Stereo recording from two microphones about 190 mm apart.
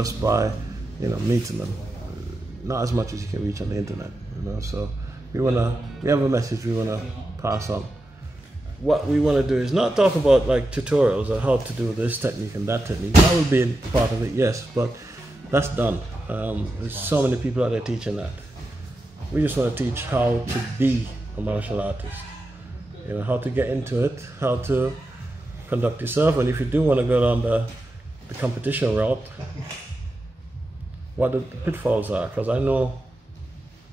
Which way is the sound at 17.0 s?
10° right (ahead or behind).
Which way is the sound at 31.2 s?
10° right (ahead or behind).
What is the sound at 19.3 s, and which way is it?
Speech, 10° right (ahead or behind).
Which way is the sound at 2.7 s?
15° right (ahead or behind).